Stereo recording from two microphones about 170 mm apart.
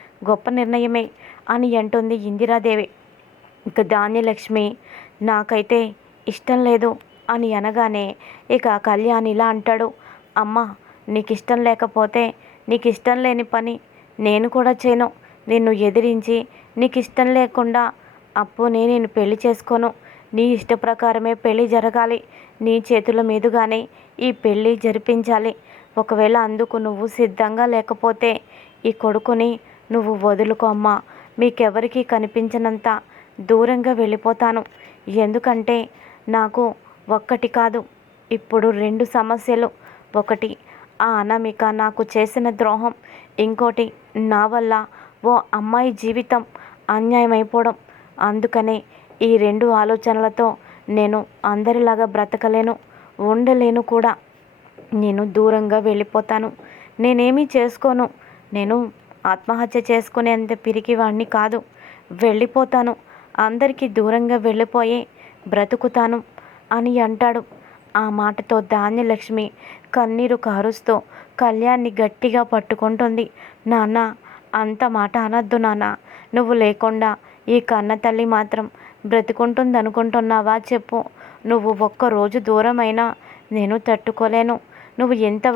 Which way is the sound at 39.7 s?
30° left (ahead or behind).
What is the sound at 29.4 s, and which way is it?
A woman's voice, centre (ahead or behind).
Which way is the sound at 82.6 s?
5° left (ahead or behind).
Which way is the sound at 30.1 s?
30° left (ahead or behind).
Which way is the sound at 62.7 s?
10° left (ahead or behind).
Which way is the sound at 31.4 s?
5° left (ahead or behind).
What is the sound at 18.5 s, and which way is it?
Speech, 35° left (ahead or behind).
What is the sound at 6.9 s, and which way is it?
A woman's voice, 30° left (ahead or behind).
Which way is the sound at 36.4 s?
30° left (ahead or behind).